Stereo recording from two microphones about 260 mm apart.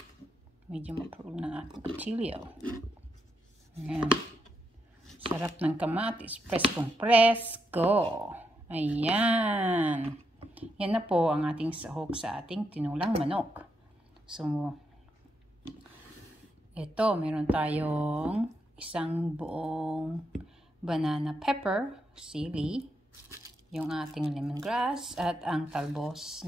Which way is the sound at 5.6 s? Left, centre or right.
Centre.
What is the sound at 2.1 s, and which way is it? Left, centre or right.
Speech, right.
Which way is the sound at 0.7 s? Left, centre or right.
Centre.